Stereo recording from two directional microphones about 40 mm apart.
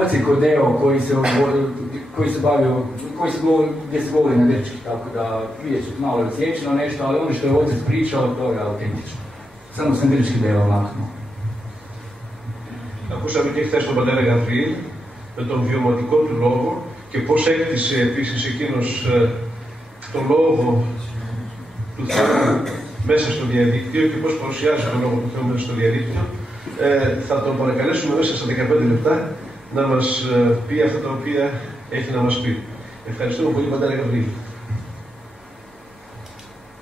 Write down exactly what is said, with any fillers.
Kod Deo koji se, koji se bavio, koji se govori, gdje se govori na grčki, tako da vidjet ću malo odsječeno nešto, ali ono što je otac pričao, to je autentično. Samo sam grčki Deo maknuo. Ακούσαμε και χθες τον πατέρα Γαβρίλ με τον βιωματικό του λόγο και πώς έκτισε επίσης εκείνος τον λόγο του Θεού μέσα στο διαδίκτυο και πώς παρουσιάζει τον λόγο του Θεού μέσα στο διαδίκτυο. Ε, θα τον παρακαλέσουμε μέσα στα δεκαπέντε λεπτά να μας πει αυτά τα οποία έχει να μας πει. Ευχαριστούμε πολύ, πατέρα Γαβρίλ.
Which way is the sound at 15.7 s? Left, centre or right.
Centre.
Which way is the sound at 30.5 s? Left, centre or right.
Right.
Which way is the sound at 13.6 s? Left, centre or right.
Right.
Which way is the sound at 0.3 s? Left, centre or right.
Centre.